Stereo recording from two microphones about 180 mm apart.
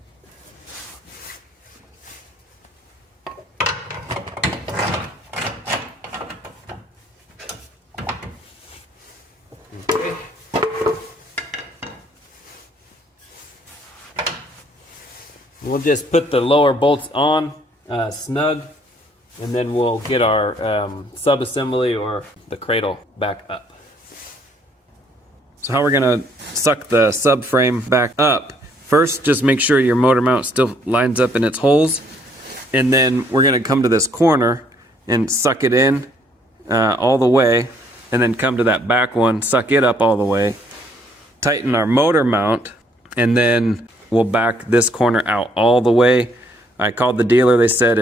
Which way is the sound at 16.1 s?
35° left (ahead or behind).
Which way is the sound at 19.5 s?
35° left (ahead or behind).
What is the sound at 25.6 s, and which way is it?
Speech, 15° right (ahead or behind).